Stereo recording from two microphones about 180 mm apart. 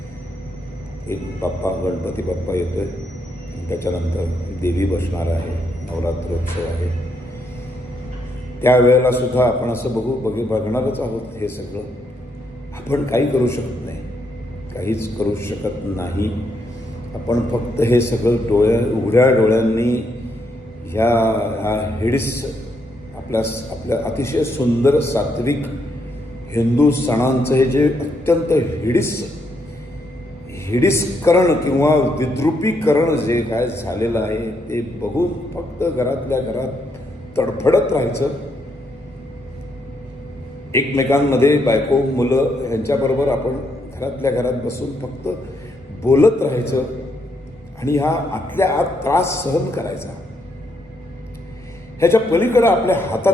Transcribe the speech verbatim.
एक बाप्पा गणपती बाप्पा येतो आहे, त्याच्यानंतर देवी बसणार आहे, नवरात्रोत्सव आहे. त्यावेळेलासुद्धा आपण असं बघू बघे बघणारच आहोत. हे सगळं आपण काही करू शकत नाही, काहीच करू शकत नाही. आपण फक्त हे सगळं डोळ्या उघड्या डोळ्यांनी ह्या ह्या हिडीस आपल्या आपल्या अतिशय सुंदर सात्विक हिंदू सणांचं हे जे अत्यंत हिडीस हिडीसकरण किंवा विद्रुपीकरण जे काय झालेलं आहे ते बघून फक्त घरातल्या घरात तडफडत राहायचं. एकमेकांमध्ये बायको मुलं यांच्याबरोबर आपण घरातल्या घरात बसून फक्त बोलत राहायचं आणि हा आतल्या आत त्रास सहन करायचा. ह्याच्या पलीकडं आपल्या हातात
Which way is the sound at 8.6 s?
15° left (ahead or behind).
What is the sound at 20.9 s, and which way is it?
A man's voice, 15° left (ahead or behind).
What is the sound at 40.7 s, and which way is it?
A man's voice, 15° left (ahead or behind).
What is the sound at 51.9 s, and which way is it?
A man's voice, 15° left (ahead or behind).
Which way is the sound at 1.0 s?
15° left (ahead or behind).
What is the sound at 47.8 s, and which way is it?
A man's voice, 15° left (ahead or behind).